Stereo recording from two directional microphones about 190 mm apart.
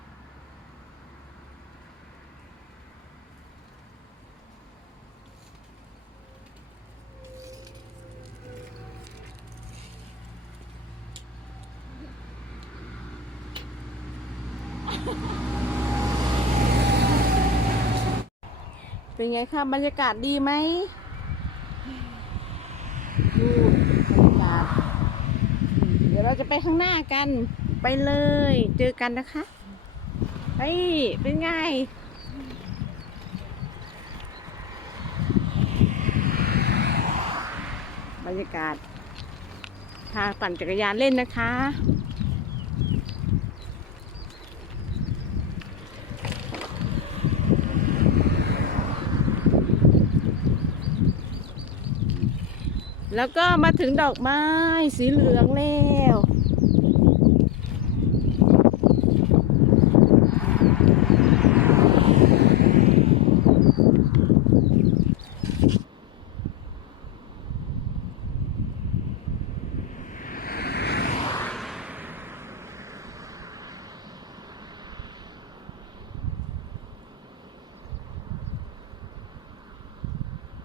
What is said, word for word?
เป็นไงคะบรรยากาศดีไหมดูบรรยากาศเดี๋ยวเราจะไปข้างหน้ากันไปเลยเจอกันนะคะเฮ้ยเป็นไงบรรยากาศพาปั่นจักรยานเล่นนะคะแล้วก็มาถึงดอกไม้สีเหลืองแล้ว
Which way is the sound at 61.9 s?
30° right (ahead or behind).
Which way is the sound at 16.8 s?
60° right (ahead or behind).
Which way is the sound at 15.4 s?
10° right (ahead or behind).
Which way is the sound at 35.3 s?
20° right (ahead or behind).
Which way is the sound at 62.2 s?
60° right (ahead or behind).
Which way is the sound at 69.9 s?
40° left (ahead or behind).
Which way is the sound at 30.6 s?
10° left (ahead or behind).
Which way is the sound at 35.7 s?
40° right (ahead or behind).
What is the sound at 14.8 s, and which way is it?
Vehicle, 30° right (ahead or behind).